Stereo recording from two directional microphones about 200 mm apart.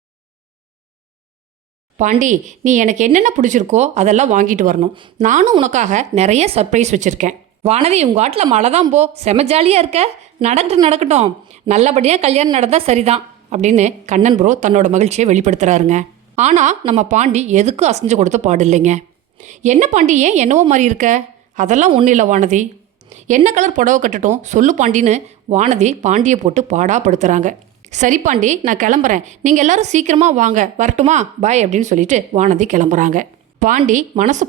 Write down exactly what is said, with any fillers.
பாண்டி, நீ எனக்கு என்னென்ன பிடிச்சிருக்கோ அதெல்லாம் வாங்கிட்டு வரணும். நானும் உனக்காக நிறைய சர்ப்ரைஸ் வச்சுருக்கேன். வானதி, உங்கள் ஆட்டில் மழை தான் போ, செம ஜாலியாக இருக்க. நடக்கட்டும் நடக்கட்டும், நல்லபடியாக கல்யாணம் நடந்தால் சரிதான் அப்படின்னு கண்ணன் ப்ரோ தன்னோட மகிழ்ச்சியை வெளிப்படுத்துகிறாருங்க. ஆனால் நம்ம பாண்டி எதுக்கும் அசைஞ்சு கொடுத்த பாடில்லைங்க. என்ன பாண்டி, ஏன் என்னவோ மாதிரி இருக்க? அதெல்லாம் ஒன்றும் இல்லை வானதி. என்ன கலர் புடவை கட்டட்டும் சொல்லு பாண்டின்னு வானதி பாண்டியை போட்டு பாடாப்படுத்துகிறாங்க. சரி பாண்டி, நான் கிளம்புறேன், நீங்கள் எல்லோரும் சீக்கிரமாக வாங்க, வரட்டுமா, பாய் அப்படின்னு சொல்லிட்டு வானதி கிளம்புறாங்க. பாண்டி மனசு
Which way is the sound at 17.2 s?
35° right (ahead or behind).